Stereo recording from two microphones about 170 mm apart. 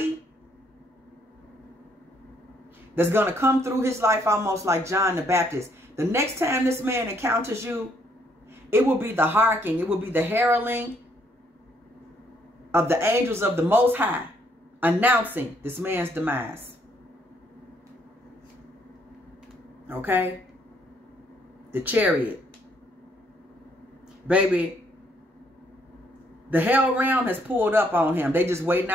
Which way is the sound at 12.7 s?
15° right (ahead or behind).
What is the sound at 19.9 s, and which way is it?
A man's voice, 10° right (ahead or behind).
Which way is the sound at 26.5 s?
10° right (ahead or behind).